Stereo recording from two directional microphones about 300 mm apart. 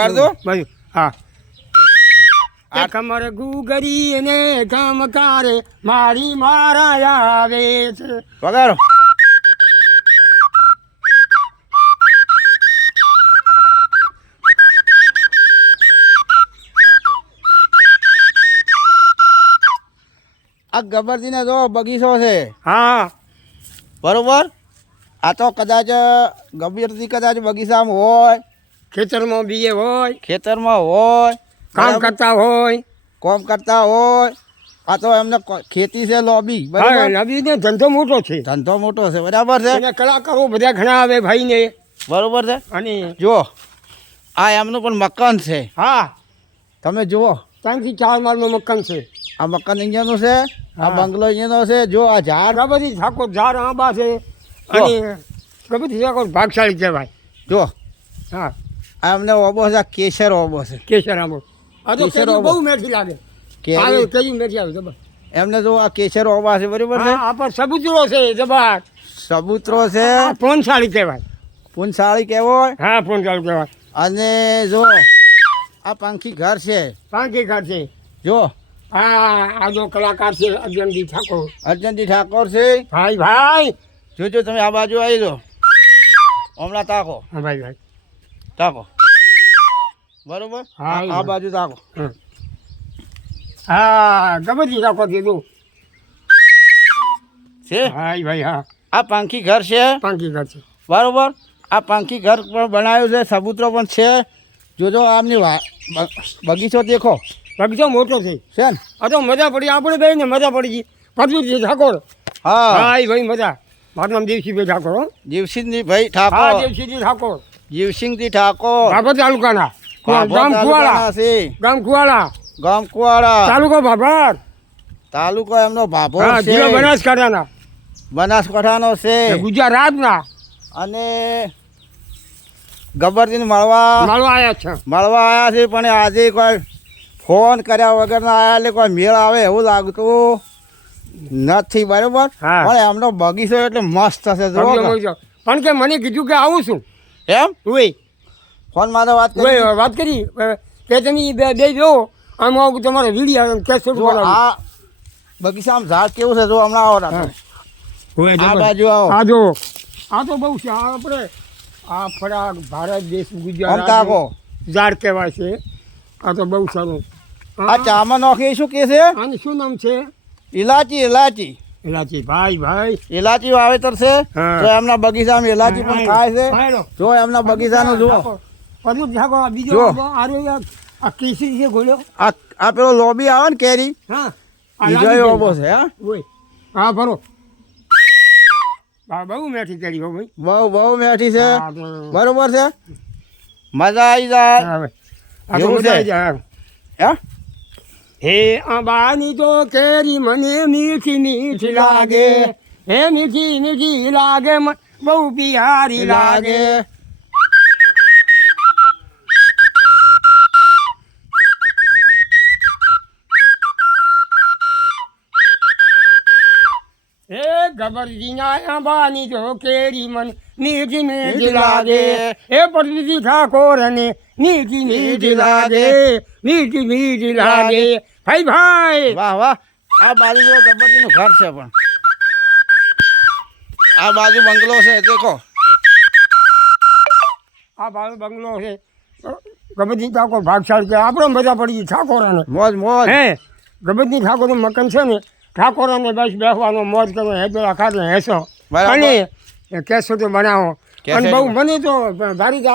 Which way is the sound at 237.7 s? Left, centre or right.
Centre.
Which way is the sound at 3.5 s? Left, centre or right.
Centre.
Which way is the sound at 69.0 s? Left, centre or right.
Centre.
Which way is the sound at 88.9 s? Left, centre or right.
Centre.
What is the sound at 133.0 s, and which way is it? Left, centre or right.
Speech, centre.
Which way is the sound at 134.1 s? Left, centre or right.
Centre.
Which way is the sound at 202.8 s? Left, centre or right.
Centre.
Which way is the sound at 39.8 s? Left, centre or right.
Centre.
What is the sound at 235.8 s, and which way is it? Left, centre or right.
Whistle, centre.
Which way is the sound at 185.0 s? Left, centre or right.
Centre.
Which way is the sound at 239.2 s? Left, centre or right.
Centre.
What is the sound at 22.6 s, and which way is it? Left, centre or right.
Speech, centre.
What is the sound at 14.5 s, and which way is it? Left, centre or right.
Whistle, centre.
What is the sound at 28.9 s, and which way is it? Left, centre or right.
A man's voice, centre.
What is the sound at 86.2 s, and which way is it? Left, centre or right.
Whistle, centre.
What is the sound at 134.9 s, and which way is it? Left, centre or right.
Speech, centre.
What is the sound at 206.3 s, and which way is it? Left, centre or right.
Speech, centre.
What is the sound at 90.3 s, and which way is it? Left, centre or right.
A man's voice, centre.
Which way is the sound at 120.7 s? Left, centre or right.
Centre.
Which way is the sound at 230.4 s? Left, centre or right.
Right.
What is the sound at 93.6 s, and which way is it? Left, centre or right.
Speech, centre.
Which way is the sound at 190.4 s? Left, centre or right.
Centre.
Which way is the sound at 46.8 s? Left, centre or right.
Centre.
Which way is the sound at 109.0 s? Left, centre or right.
Centre.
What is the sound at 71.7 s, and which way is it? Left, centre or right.
Speech, centre.